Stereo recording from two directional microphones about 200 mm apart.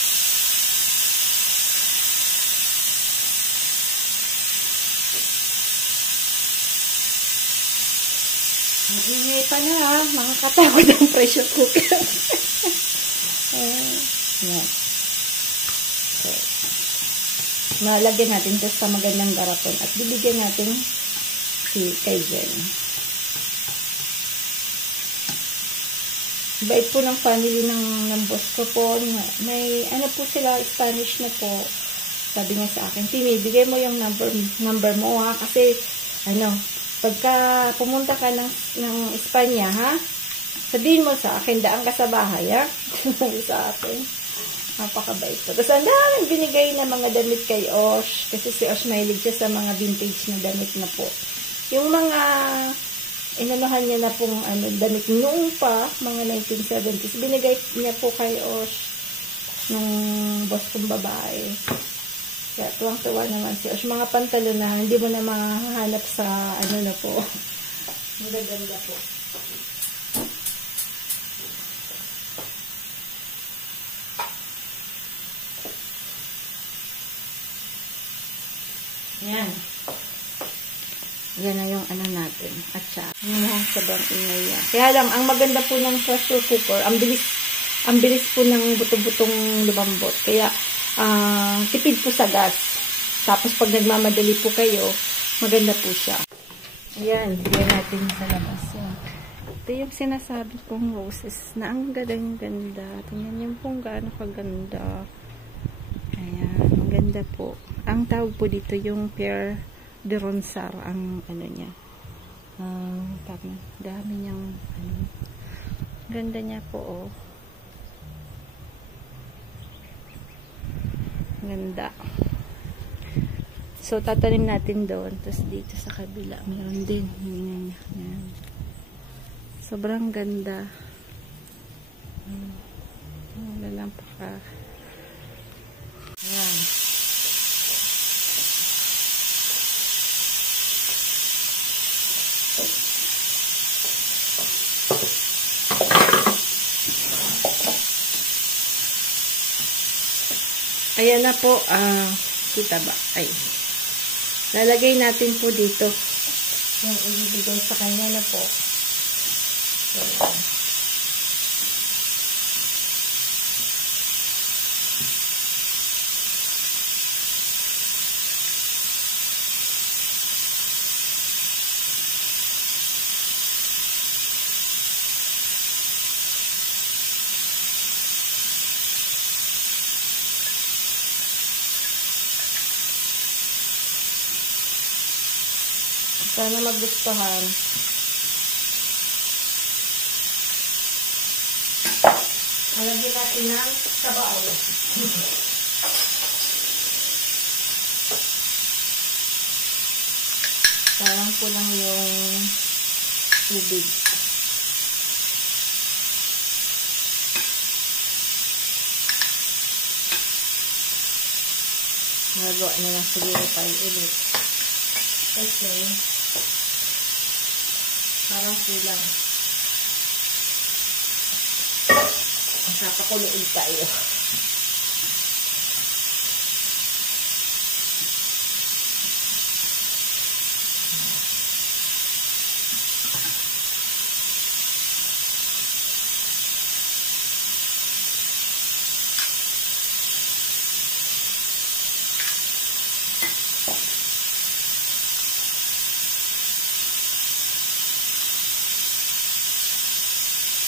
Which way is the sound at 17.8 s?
30° right (ahead or behind).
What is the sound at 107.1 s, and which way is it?
A woman's voice, 10° right (ahead or behind).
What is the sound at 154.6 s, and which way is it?
Sizzle, 50° right (ahead or behind).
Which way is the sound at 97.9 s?
15° right (ahead or behind).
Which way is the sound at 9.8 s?
30° right (ahead or behind).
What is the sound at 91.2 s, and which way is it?
Sizzle, 10° left (ahead or behind).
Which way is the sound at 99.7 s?
10° right (ahead or behind).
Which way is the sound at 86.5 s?
Centre (ahead or behind).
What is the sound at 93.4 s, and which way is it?
Speech, 10° left (ahead or behind).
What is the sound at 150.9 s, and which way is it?
Sizzle, 45° right (ahead or behind).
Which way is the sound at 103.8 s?
5° right (ahead or behind).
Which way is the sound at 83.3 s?
Centre (ahead or behind).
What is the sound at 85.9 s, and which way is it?
Speech, 25° left (ahead or behind).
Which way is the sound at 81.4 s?
15° right (ahead or behind).